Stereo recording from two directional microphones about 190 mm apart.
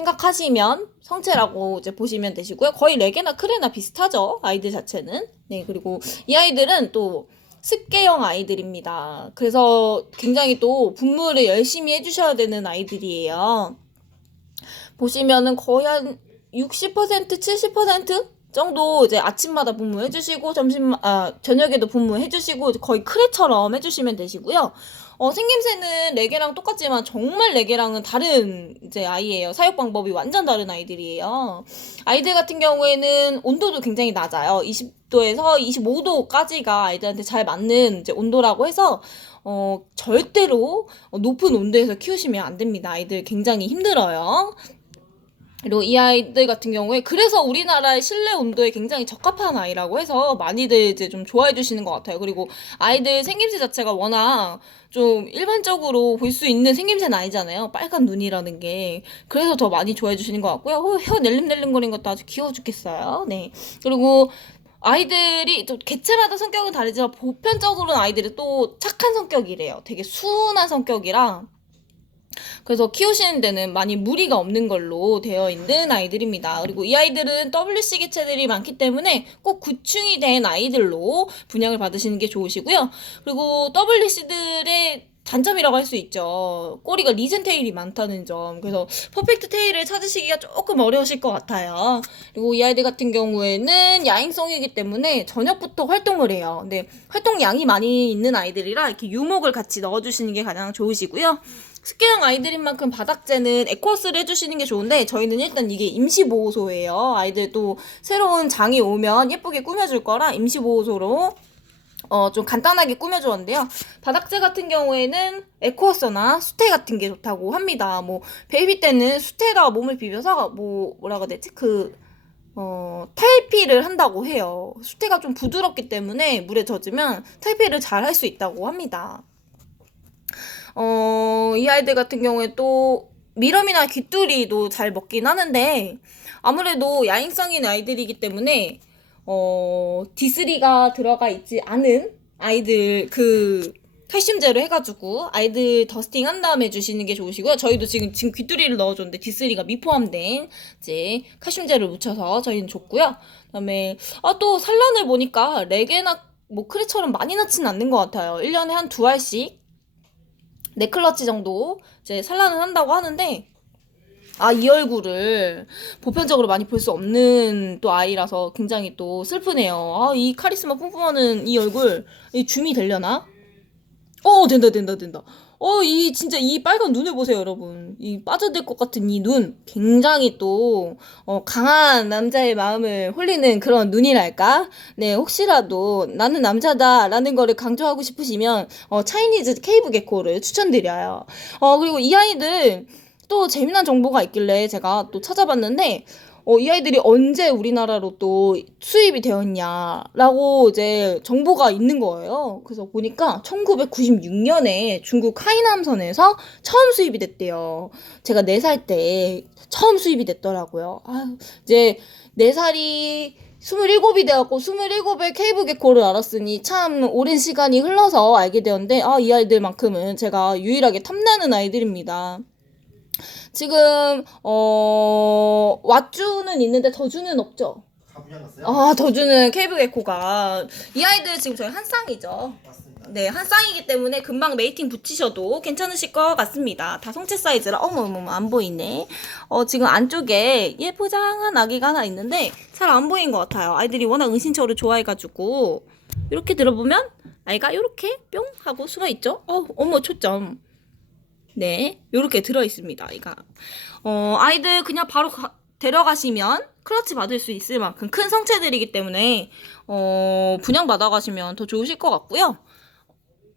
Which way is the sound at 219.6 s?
Centre (ahead or behind).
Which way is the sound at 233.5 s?
15° left (ahead or behind).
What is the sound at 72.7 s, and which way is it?
A woman's voice, 25° left (ahead or behind).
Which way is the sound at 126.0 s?
20° left (ahead or behind).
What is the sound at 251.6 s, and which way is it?
A woman's voice, 25° left (ahead or behind).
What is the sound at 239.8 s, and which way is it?
A woman's voice, 20° left (ahead or behind).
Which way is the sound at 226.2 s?
15° left (ahead or behind).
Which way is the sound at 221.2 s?
Centre (ahead or behind).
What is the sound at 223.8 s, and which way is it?
Speech, centre (ahead or behind).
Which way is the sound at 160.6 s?
20° left (ahead or behind).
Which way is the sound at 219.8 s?
20° left (ahead or behind).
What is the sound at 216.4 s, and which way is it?
Speech, centre (ahead or behind).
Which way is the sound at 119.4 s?
20° left (ahead or behind).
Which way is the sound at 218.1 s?
20° left (ahead or behind).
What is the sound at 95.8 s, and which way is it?
A woman's voice, 20° left (ahead or behind).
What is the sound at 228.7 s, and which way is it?
Speech, 20° left (ahead or behind).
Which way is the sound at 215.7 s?
15° left (ahead or behind).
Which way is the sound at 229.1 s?
5° left (ahead or behind).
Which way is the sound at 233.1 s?
Centre (ahead or behind).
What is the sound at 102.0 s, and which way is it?
A woman's voice, 25° left (ahead or behind).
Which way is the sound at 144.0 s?
20° left (ahead or behind).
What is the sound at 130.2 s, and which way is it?
A woman's voice, 20° left (ahead or behind).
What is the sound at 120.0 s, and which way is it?
A woman's voice, 15° left (ahead or behind).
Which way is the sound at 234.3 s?
Centre (ahead or behind).